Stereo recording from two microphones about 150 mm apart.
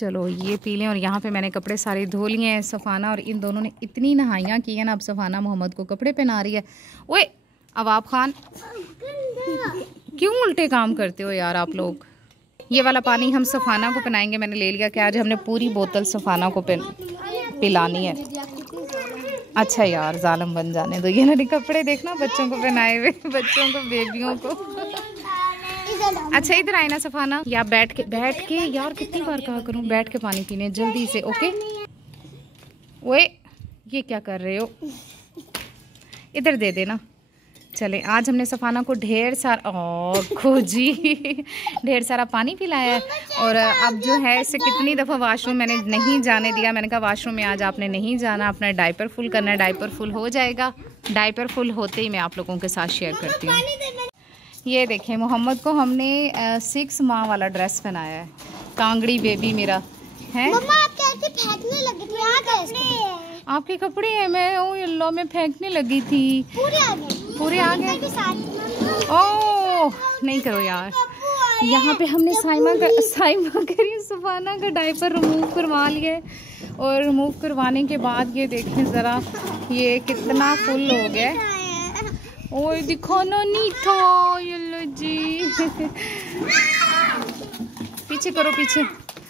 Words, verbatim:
चलो ये पी लें। और यहाँ पे मैंने कपड़े सारे धो लिए हैं। सफ़ाना और इन दोनों ने इतनी नहाइयाँ की हैं ना, अब सफ़ाना मोहम्मद को कपड़े पहना रही है। ओए अवाब खान, क्यों उल्टे काम करते हो यार आप लोग। ये वाला पानी हम सफ़ाना को पहनाएंगे। मैंने ले लिया कि आज हमने पूरी बोतल सफ़ाना को पिलानी है। अच्छा यार जालिम बन जाने दो। ये ना कपड़े देखना बच्चों को पहनाए हुए, बच्चों को, बेबियों को। अच्छा इधर आए ना सफ़ाना, या बैठ के बैठ के यार कितनी बार कहा करूं, बैठ के पानी पीने जल्दी से। ओके ओए ये क्या कर रहे हो, इधर दे देना। चले आज हमने सफ़ाना को ढेर सारा खोजी ढेर सारा पानी पिलाया है। और अब जो है इसे कितनी दफ़ा वॉशरूम मैंने नहीं जाने दिया। मैंने कहा वॉशरूम में आज आपने नहीं जाना, अपना डायपर फुल करना है। डायपर फुल हो जाएगा, डायपर फुल होते ही मैं आप लोगों के साथ शेयर करती हूँ। ये देखें मोहम्मद को हमने सिक्स माह वाला ड्रेस पहनाया है। कांगड़ी बेबी मेरा है। मम्मा आप कैसे फेंकने लगी थी, आपके कपड़े हैं। मैं ओ अल्लाह में फेंकने लगी थी। पूरे आ गए, पूरे आ गए। ओह नहीं करो यार। यहाँ पे हमने साइमा का साइमा करी सफ़ाना का डायपर रिमूव करवा लिया है। और रिमूव करवाने के बाद ये देखें ज़रा ये कितना फुल हो गया। ओए दिखाना नहीं था यल्ला जी। पीछे करो पीछे।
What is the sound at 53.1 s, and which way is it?
A child's voice, 60° right (ahead or behind).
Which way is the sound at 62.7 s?
10° left (ahead or behind).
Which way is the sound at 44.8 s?
Centre (ahead or behind).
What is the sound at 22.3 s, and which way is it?
A woman's voice, 10° left (ahead or behind).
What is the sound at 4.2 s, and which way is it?
Speech, 45° right (ahead or behind).